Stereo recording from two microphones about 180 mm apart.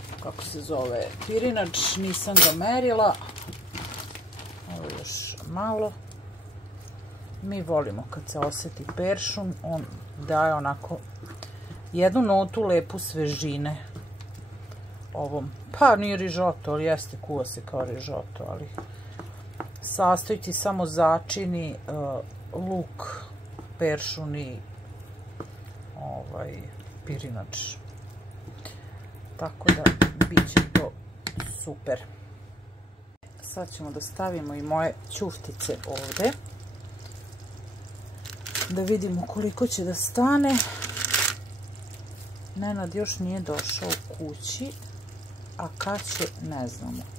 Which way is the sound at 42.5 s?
15° left (ahead or behind).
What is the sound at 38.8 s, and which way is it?
Speech, 20° left (ahead or behind).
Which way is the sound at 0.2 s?
30° left (ahead or behind).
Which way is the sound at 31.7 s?
5° left (ahead or behind).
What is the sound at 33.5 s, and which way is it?
Speech, 10° left (ahead or behind).